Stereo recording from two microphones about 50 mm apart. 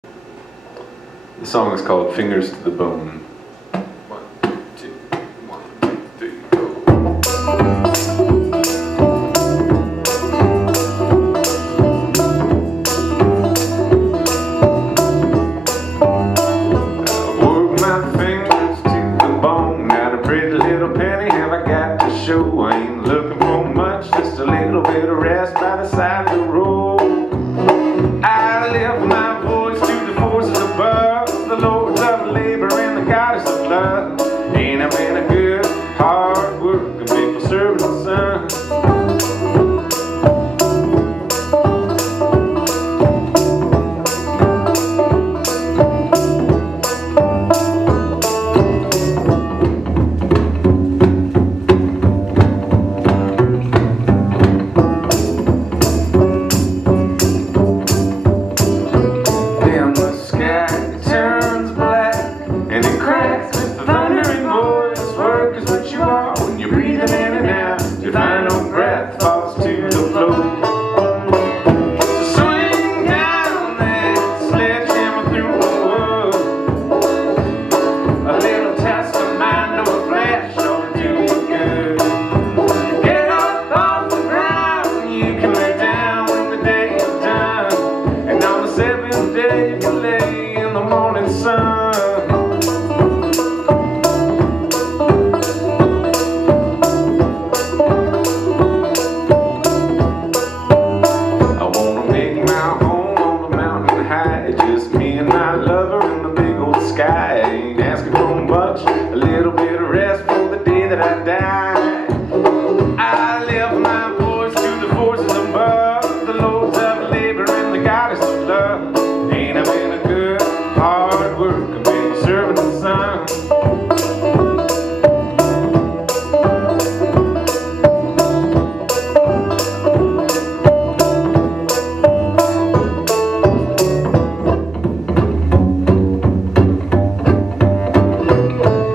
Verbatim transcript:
The song is called Fingers to the Bone. One, two, one, two, three, go. I work my fingers to the bone. Got a pretty little penny, have I got to show? I ain't looking for much, just a little bit of rest by the side of the road. I lift my voice to the forces above, the lords of labor and the goddess of love. Ain't I been a good, hard working people serving the sun? Just me and my lover in the big old sky. Ain't asking for much, a little bit of rest for the day that I die. I lift my voice to the forces above, the lords of labor and the goddess of love. Ain't I been a good, hard worker, been serving the sun?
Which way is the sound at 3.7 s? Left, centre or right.
Centre.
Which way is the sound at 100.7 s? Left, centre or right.
Centre.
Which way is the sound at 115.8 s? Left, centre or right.
Centre.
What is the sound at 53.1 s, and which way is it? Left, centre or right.
Music, centre.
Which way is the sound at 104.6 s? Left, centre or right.
Centre.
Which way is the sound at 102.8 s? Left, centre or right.
Centre.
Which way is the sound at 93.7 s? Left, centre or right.
Centre.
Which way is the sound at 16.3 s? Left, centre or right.
Centre.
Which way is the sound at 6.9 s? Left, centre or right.
Centre.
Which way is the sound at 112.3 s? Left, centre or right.
Centre.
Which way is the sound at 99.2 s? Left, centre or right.
Centre.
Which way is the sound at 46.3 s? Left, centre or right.
Centre.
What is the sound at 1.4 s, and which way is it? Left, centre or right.
Speech, centre.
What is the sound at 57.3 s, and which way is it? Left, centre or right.
Music, centre.